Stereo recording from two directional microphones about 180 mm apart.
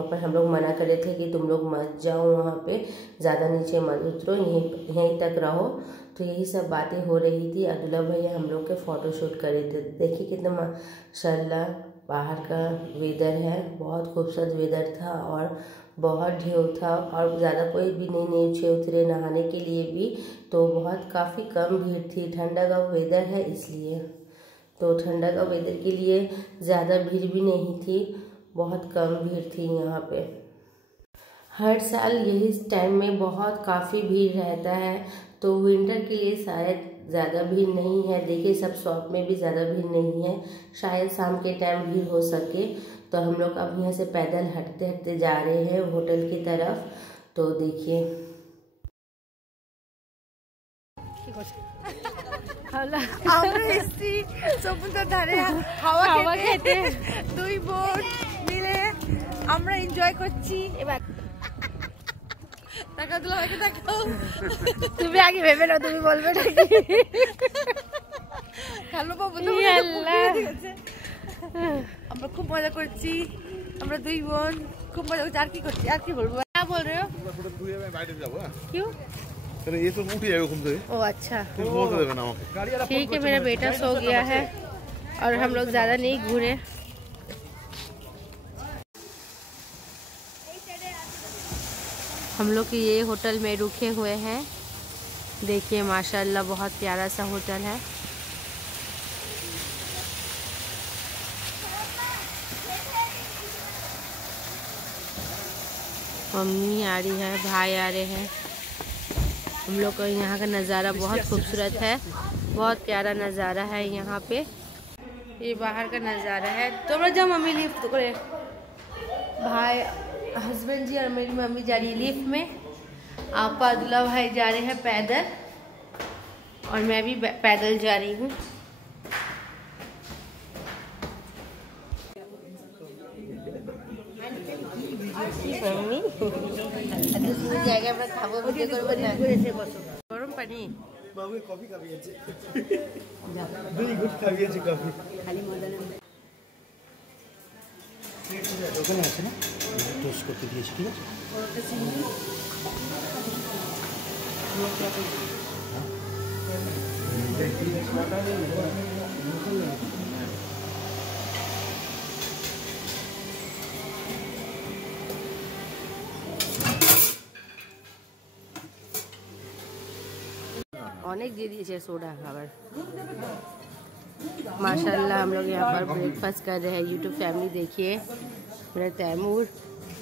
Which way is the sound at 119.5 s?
15° right (ahead or behind).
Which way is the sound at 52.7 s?
10° right (ahead or behind).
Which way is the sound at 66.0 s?
15° right (ahead or behind).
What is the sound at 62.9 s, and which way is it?
Speech, 20° left (ahead or behind).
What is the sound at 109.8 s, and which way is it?
Speech, 10° right (ahead or behind).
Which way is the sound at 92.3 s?
Centre (ahead or behind).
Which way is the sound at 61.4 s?
15° left (ahead or behind).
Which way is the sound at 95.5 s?
5° right (ahead or behind).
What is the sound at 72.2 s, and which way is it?
Speech, 10° left (ahead or behind).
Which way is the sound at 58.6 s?
15° left (ahead or behind).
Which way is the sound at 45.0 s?
20° right (ahead or behind).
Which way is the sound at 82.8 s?
5° right (ahead or behind).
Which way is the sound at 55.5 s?
5° left (ahead or behind).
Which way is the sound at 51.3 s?
Centre (ahead or behind).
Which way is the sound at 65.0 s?
Centre (ahead or behind).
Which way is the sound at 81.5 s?
10° left (ahead or behind).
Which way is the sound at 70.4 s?
10° left (ahead or behind).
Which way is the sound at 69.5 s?
Centre (ahead or behind).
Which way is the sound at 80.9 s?
15° right (ahead or behind).